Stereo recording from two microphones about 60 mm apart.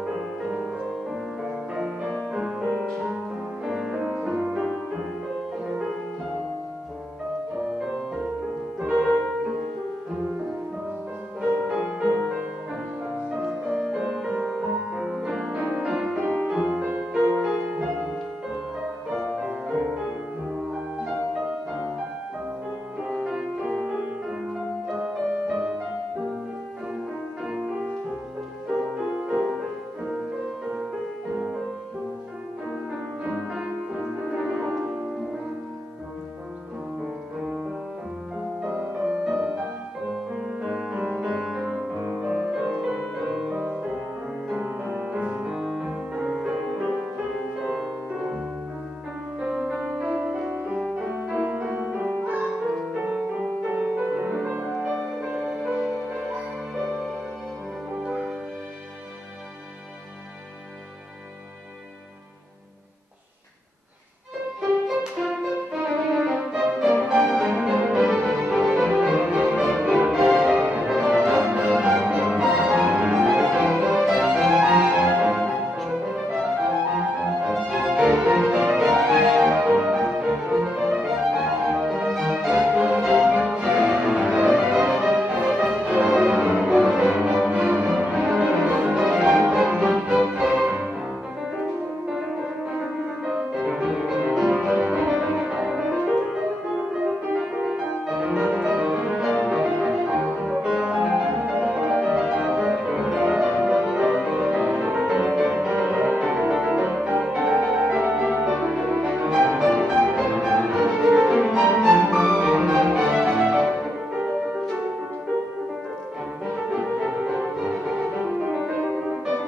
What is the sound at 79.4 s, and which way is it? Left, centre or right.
Music, centre.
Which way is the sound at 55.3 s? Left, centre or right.
Centre.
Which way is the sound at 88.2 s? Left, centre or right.
Centre.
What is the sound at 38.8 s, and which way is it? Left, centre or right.
Music, right.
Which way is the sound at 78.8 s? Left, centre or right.
Centre.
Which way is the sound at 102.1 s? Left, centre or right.
Centre.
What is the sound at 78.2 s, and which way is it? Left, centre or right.
Music, right.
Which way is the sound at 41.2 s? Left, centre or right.
Centre.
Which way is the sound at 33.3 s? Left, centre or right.
Centre.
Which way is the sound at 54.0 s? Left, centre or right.
Right.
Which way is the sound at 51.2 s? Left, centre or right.
Centre.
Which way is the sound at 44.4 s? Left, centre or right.
Centre.